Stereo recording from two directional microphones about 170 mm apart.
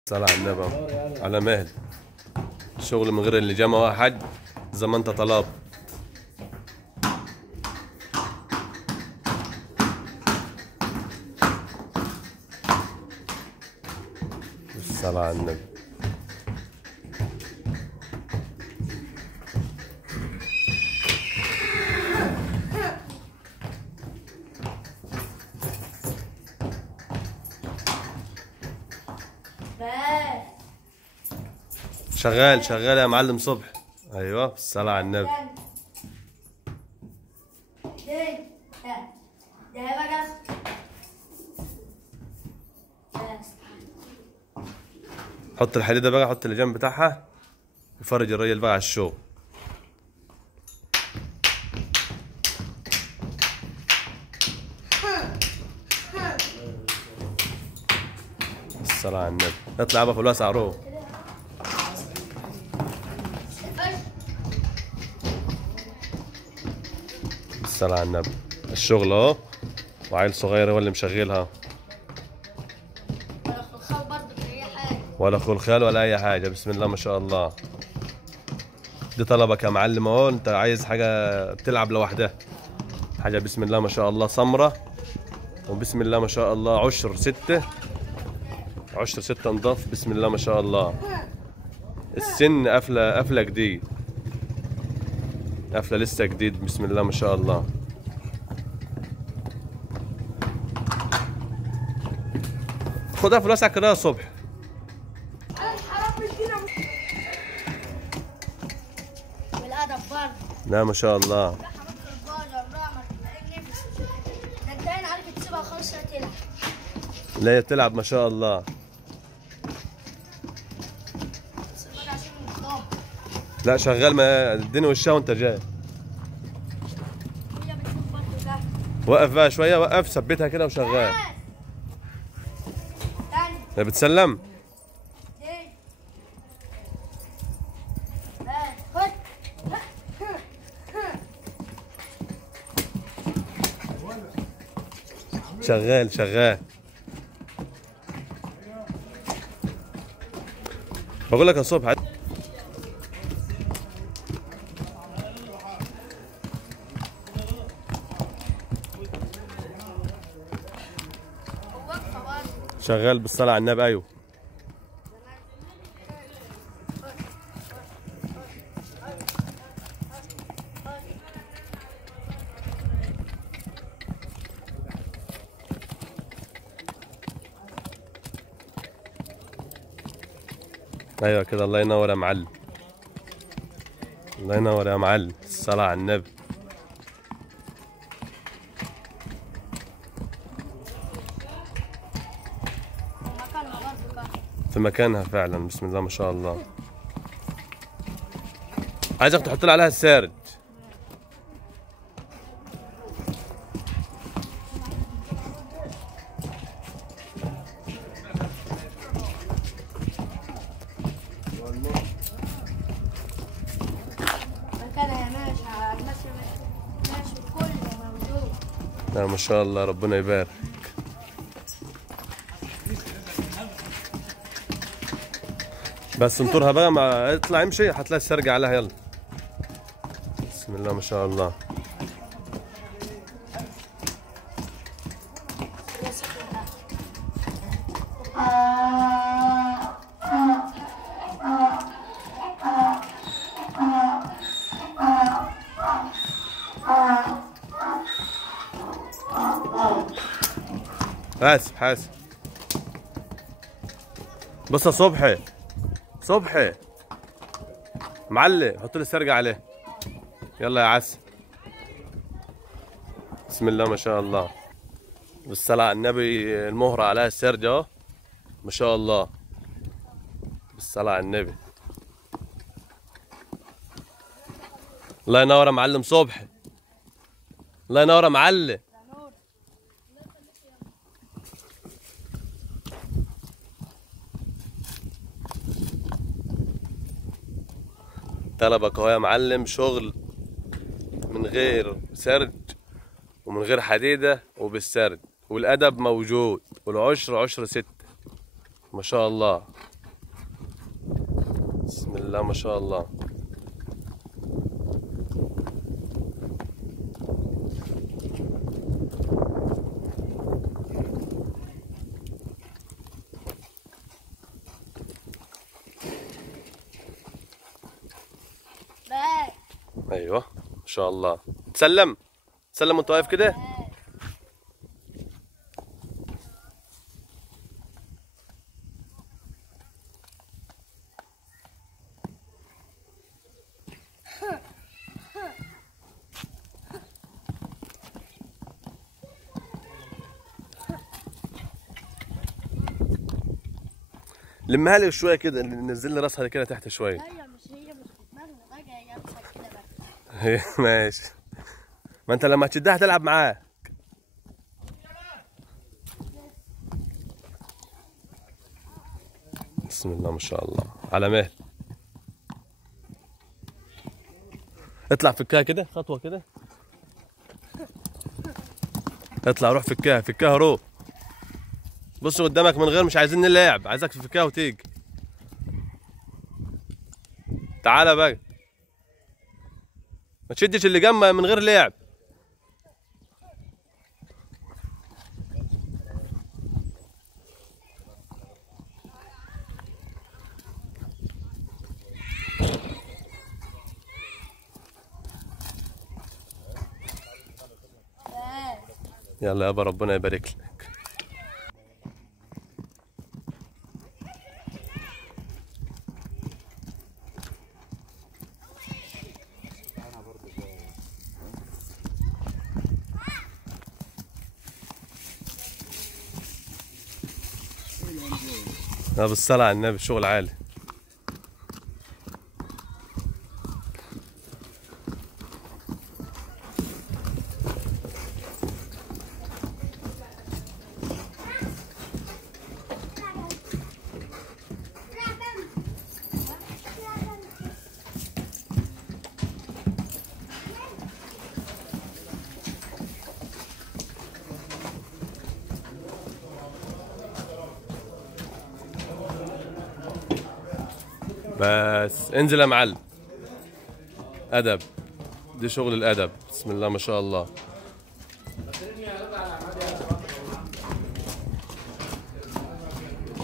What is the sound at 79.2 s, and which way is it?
Speech, centre (ahead or behind).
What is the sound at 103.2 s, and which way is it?
Speech, 5° right (ahead or behind).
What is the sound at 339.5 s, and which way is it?
Music, centre (ahead or behind).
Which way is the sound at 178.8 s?
5° right (ahead or behind).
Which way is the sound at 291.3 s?
Centre (ahead or behind).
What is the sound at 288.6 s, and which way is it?
Speech, 5° right (ahead or behind).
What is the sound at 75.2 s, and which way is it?
Speech, 5° left (ahead or behind).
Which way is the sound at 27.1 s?
Centre (ahead or behind).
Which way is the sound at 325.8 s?
Centre (ahead or behind).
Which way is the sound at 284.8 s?
Centre (ahead or behind).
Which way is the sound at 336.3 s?
Centre (ahead or behind).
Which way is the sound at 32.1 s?
Centre (ahead or behind).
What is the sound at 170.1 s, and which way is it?
Clip-clop, 5° left (ahead or behind).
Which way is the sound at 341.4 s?
Centre (ahead or behind).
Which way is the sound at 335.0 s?
Centre (ahead or behind).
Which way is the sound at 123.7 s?
10° right (ahead or behind).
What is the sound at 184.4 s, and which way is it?
Speech, 10° right (ahead or behind).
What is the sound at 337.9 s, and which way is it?
Horse, centre (ahead or behind).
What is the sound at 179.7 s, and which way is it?
Chewing, 5° left (ahead or behind).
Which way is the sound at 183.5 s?
5° left (ahead or behind).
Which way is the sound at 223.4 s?
5° left (ahead or behind).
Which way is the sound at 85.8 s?
5° right (ahead or behind).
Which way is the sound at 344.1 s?
5° right (ahead or behind).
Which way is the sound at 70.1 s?
Centre (ahead or behind).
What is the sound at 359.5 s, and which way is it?
Speech, centre (ahead or behind).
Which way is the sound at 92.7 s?
Centre (ahead or behind).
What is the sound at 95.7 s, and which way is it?
Speech, centre (ahead or behind).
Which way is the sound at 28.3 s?
5° right (ahead or behind).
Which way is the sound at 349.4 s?
10° right (ahead or behind).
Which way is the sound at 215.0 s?
15° left (ahead or behind).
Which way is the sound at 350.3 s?
10° right (ahead or behind).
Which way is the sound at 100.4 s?
10° left (ahead or behind).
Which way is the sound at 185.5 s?
Centre (ahead or behind).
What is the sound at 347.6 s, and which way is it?
Speech, centre (ahead or behind).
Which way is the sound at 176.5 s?
5° left (ahead or behind).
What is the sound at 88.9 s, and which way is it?
Speech, centre (ahead or behind).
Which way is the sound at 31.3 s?
Centre (ahead or behind).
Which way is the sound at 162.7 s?
15° right (ahead or behind).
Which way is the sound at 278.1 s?
Centre (ahead or behind).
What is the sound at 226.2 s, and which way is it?
Speech, 15° right (ahead or behind).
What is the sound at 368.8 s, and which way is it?
Clip-clop, 10° left (ahead or behind).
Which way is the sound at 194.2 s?
Centre (ahead or behind).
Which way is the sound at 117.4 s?
20° right (ahead or behind).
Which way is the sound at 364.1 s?
10° right (ahead or behind).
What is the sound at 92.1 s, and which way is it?
Speech, centre (ahead or behind).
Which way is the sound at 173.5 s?
Centre (ahead or behind).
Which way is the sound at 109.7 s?
10° right (ahead or behind).